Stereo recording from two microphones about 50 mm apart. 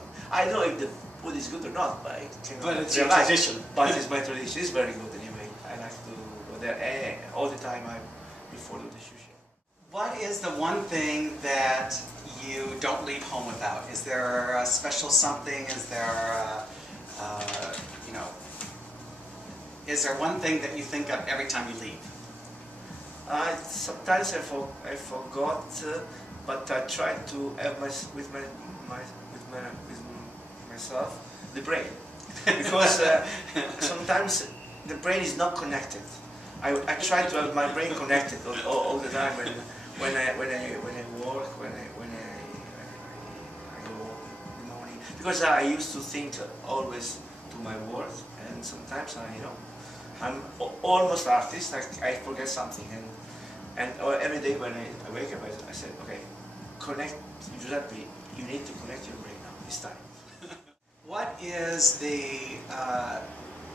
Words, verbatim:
I don't know if the food is good or not, but I cannot. But it's your tradition. But it's my tradition. It's very good anyway. I like to go there and all the time. I before the sushi. What is the one thing that you don't leave home without? Is there a special something? Is there, a, uh, you know, is there one thing that you think of every time you leave? Uh, sometimes I, for, I forgot, uh, but I try to have my with my, my with my with myself the brain, because uh, sometimes the brain is not connected. I, I try to have my brain connected all, all, all the time when when I when I when I work, when I when I, I, I go in the morning, because I used to think always to my work, and sometimes I you know I'm almost artist. I, I forget something, and and every day when I, I wake up, I, I said, okay, connect, Giuseppe. You need to connect your brain now. It's time. What is the uh,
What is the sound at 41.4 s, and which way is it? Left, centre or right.
Music, centre.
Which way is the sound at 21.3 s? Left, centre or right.
Centre.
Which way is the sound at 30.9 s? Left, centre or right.
Centre.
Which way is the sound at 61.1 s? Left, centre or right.
Centre.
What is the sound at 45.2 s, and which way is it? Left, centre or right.
Speech, centre.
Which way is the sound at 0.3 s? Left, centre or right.
Centre.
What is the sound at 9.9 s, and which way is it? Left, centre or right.
A man's voice, centre.